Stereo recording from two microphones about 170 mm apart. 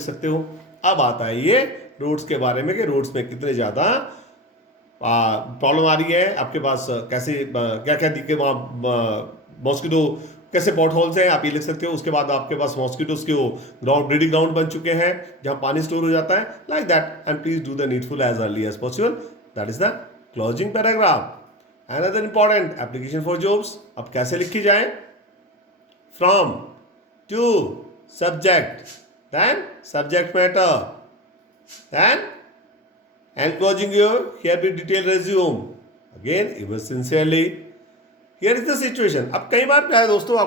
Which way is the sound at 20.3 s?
35° left (ahead or behind).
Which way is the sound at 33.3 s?
40° left (ahead or behind).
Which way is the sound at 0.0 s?
45° left (ahead or behind).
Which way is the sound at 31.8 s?
40° left (ahead or behind).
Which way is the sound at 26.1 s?
35° left (ahead or behind).